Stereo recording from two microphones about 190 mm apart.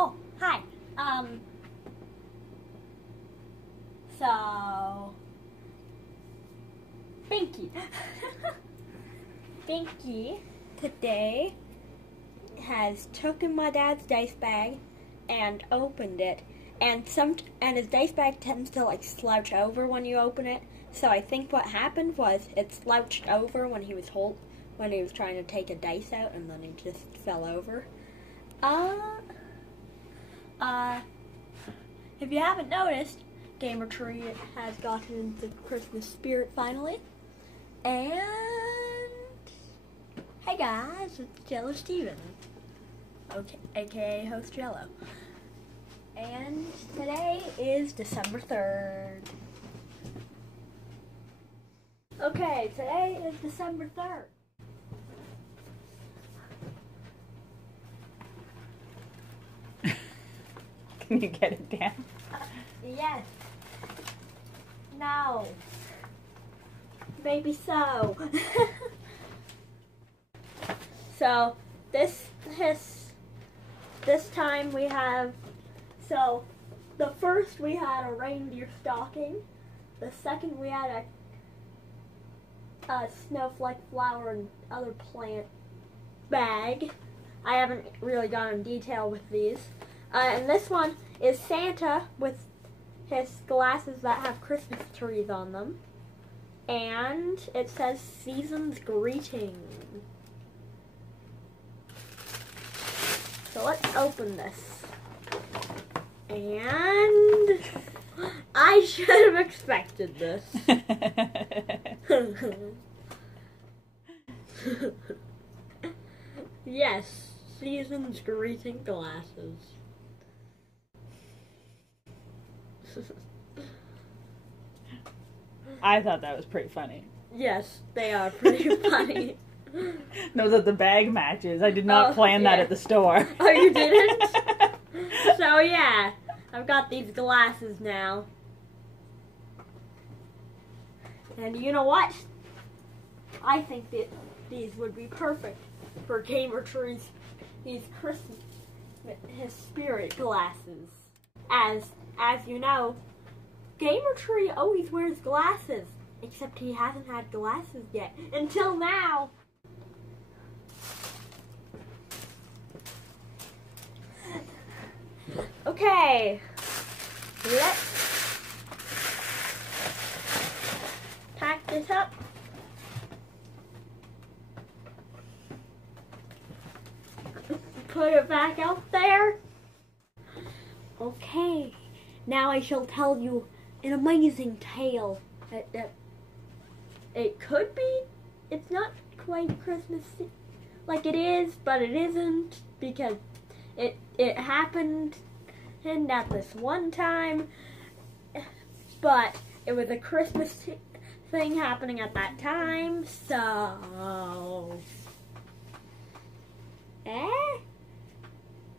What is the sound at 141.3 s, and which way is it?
Speech, 5° left (ahead or behind).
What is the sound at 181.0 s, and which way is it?
A woman's voice, 5° right (ahead or behind).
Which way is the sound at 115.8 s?
Centre (ahead or behind).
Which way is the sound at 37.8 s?
15° left (ahead or behind).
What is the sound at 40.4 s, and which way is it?
A woman's voice, 10° left (ahead or behind).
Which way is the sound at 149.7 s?
15° right (ahead or behind).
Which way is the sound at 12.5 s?
55° left (ahead or behind).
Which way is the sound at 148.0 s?
15° right (ahead or behind).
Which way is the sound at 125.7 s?
Centre (ahead or behind).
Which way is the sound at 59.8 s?
5° left (ahead or behind).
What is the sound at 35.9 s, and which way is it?
A woman's voice, 30° left (ahead or behind).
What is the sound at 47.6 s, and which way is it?
Speech, 5° right (ahead or behind).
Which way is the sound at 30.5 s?
Centre (ahead or behind).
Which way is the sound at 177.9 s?
Centre (ahead or behind).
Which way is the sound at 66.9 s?
15° left (ahead or behind).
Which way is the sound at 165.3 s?
Centre (ahead or behind).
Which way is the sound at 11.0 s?
50° left (ahead or behind).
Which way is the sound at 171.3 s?
Centre (ahead or behind).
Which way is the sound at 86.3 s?
5° right (ahead or behind).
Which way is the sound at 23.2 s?
55° left (ahead or behind).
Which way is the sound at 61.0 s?
5° left (ahead or behind).